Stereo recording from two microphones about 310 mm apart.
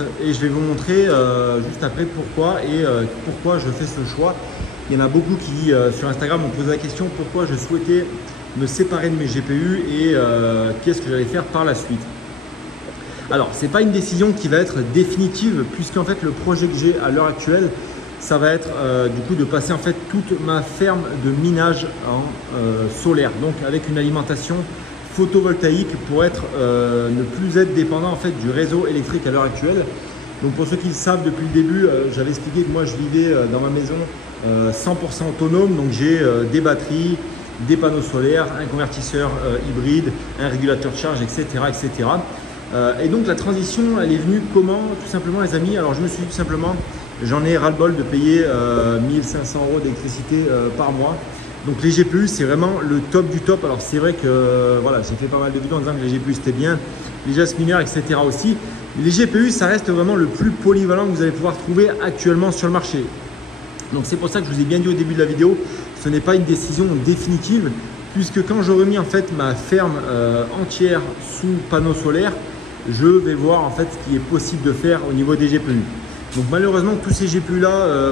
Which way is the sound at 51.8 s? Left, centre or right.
Centre.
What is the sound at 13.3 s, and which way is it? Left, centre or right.
A man's voice, centre.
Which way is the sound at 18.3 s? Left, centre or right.
Centre.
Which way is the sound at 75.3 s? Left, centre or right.
Centre.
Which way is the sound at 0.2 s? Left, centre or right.
Centre.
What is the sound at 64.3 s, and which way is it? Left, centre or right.
A man's voice, centre.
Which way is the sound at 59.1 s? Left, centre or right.
Centre.